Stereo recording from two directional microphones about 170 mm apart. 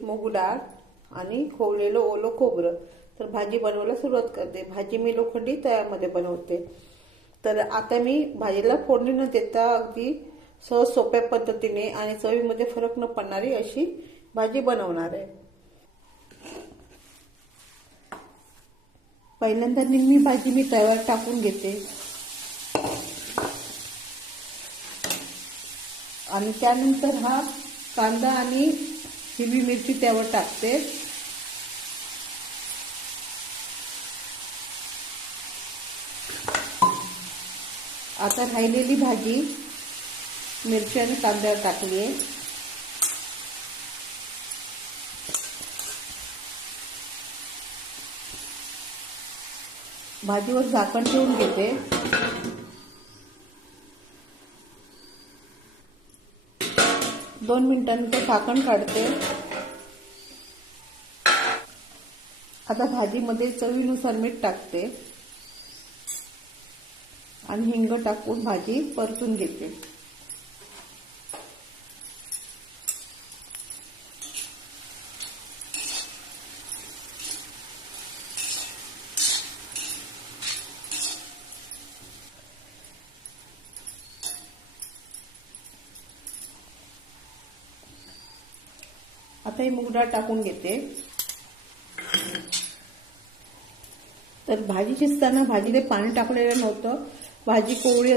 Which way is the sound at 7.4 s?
30° right (ahead or behind).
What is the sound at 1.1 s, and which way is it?
A woman's voice, 25° right (ahead or behind).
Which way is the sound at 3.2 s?
35° right (ahead or behind).